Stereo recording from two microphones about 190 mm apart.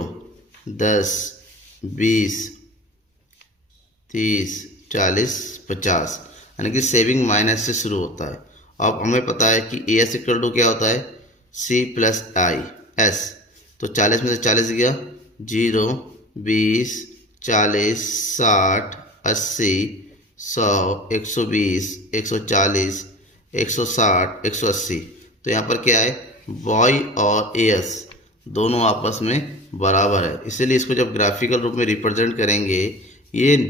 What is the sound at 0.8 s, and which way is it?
Speech, 40° left (ahead or behind).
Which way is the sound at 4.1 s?
40° left (ahead or behind).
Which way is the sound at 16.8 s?
40° left (ahead or behind).